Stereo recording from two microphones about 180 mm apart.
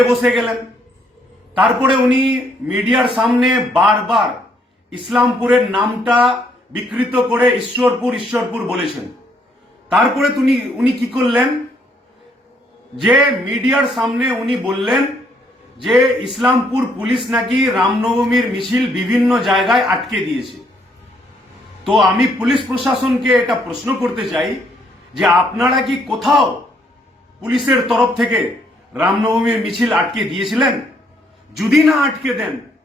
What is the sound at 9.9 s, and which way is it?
A man's voice, centre (ahead or behind).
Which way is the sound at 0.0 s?
5° right (ahead or behind).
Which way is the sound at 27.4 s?
5° right (ahead or behind).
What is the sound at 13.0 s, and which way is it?
A man's voice, 5° right (ahead or behind).